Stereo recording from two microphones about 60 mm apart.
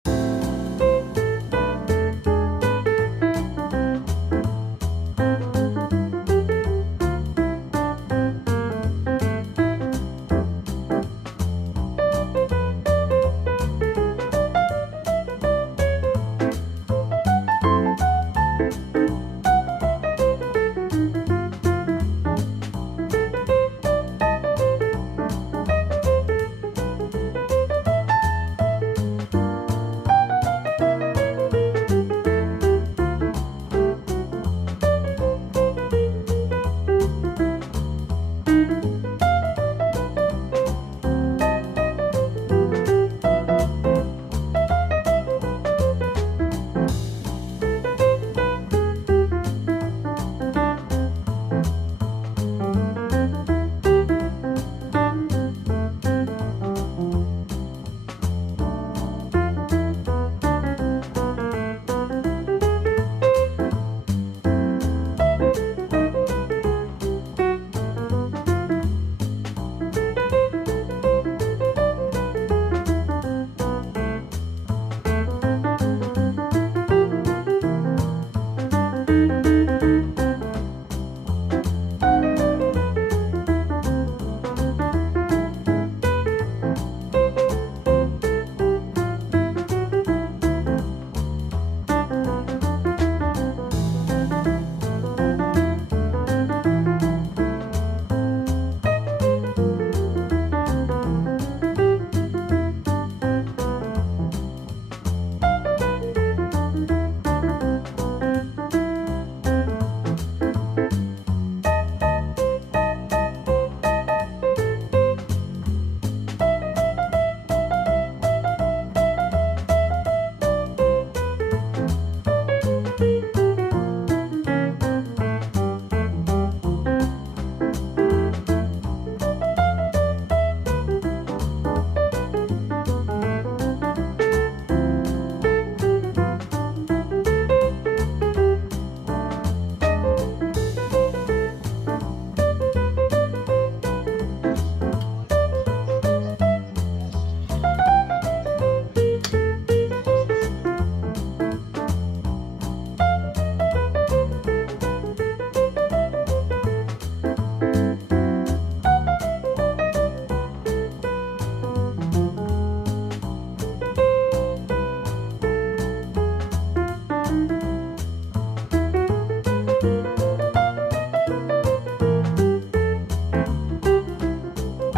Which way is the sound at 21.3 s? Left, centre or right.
Centre.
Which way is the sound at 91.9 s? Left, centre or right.
Centre.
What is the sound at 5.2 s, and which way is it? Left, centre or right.
Music, centre.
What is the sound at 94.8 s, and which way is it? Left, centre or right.
Music, centre.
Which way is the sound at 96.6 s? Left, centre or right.
Centre.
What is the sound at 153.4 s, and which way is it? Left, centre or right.
Music, centre.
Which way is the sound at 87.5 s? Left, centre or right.
Centre.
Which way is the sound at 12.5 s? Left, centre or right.
Centre.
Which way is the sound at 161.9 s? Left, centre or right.
Centre.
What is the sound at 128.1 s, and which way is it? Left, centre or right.
Music, centre.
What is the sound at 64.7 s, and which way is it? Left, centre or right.
Music, centre.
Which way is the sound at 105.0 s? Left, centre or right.
Centre.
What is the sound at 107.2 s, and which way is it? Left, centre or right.
Music, centre.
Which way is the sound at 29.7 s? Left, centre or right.
Centre.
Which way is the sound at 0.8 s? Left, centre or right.
Centre.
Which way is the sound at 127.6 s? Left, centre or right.
Centre.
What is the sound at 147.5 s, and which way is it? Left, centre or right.
Music, centre.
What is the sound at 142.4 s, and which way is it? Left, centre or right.
Music, centre.